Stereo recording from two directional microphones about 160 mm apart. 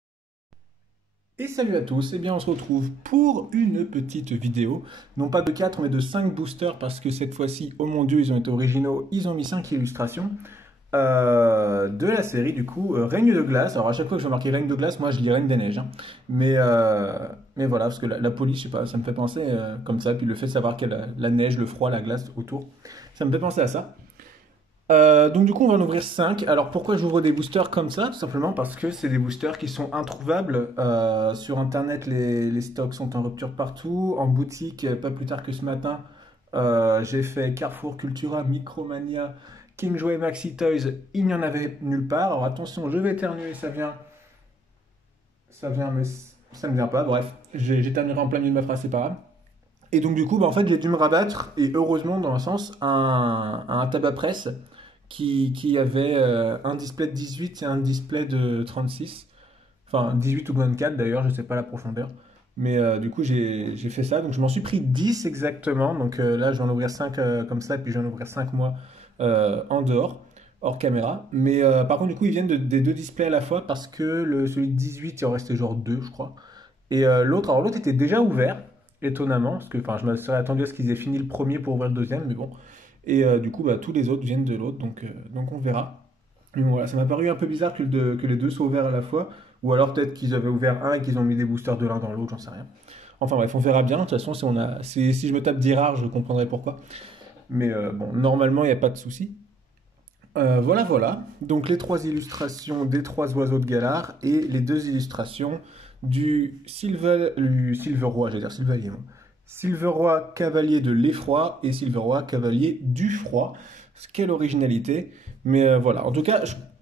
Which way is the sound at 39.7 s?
15° right (ahead or behind).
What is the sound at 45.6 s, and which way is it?
Speech, 15° right (ahead or behind).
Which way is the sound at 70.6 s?
45° right (ahead or behind).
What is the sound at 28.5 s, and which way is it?
Speech, 10° right (ahead or behind).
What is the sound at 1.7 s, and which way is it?
Speech, 30° right (ahead or behind).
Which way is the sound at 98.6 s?
50° right (ahead or behind).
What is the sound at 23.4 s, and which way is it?
Speech, 45° right (ahead or behind).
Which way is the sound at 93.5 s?
50° right (ahead or behind).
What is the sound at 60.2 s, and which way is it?
Speech, 15° right (ahead or behind).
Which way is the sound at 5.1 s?
25° right (ahead or behind).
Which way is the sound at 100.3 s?
70° right (ahead or behind).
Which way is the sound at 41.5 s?
20° right (ahead or behind).